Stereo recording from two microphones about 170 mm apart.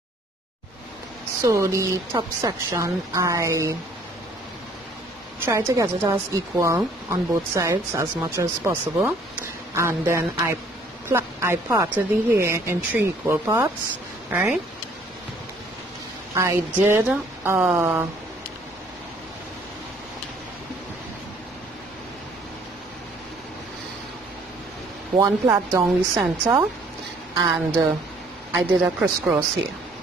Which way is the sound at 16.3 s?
15° right (ahead or behind).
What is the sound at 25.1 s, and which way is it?
Speech, 20° right (ahead or behind).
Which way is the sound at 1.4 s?
20° right (ahead or behind).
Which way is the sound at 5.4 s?
15° right (ahead or behind).